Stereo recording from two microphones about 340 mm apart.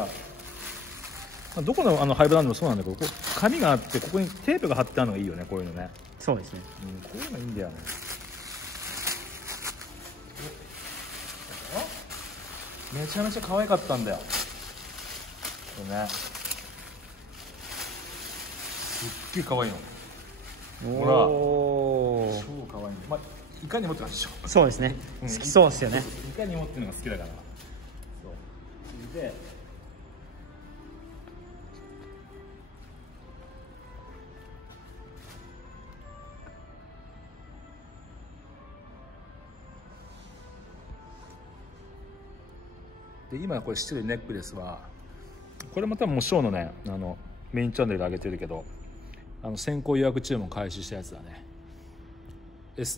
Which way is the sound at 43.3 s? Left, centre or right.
Centre.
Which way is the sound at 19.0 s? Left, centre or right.
Centre.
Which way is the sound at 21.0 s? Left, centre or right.
Centre.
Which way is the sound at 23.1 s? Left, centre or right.
Centre.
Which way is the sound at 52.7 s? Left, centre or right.
Centre.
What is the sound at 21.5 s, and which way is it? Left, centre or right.
Cat, right.